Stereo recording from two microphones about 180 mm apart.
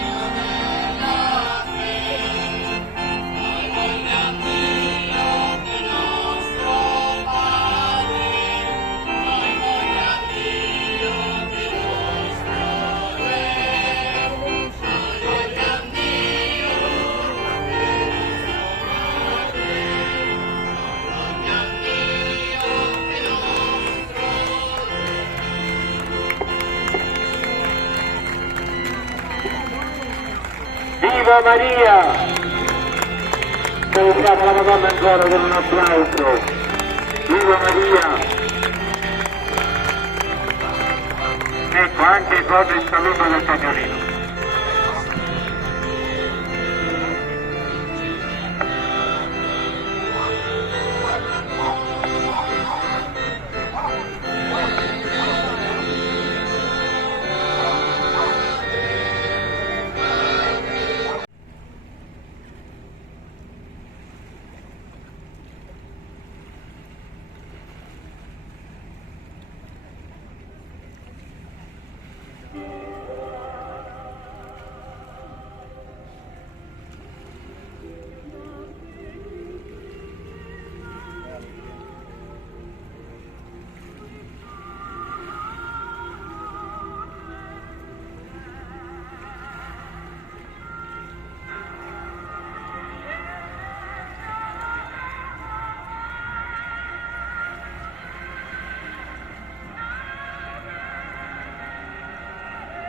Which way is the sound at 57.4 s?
65° right (ahead or behind).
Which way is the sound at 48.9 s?
65° right (ahead or behind).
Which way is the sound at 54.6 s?
65° right (ahead or behind).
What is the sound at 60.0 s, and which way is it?
Music, 70° right (ahead or behind).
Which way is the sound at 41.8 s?
Centre (ahead or behind).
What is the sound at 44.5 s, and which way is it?
Music, 65° right (ahead or behind).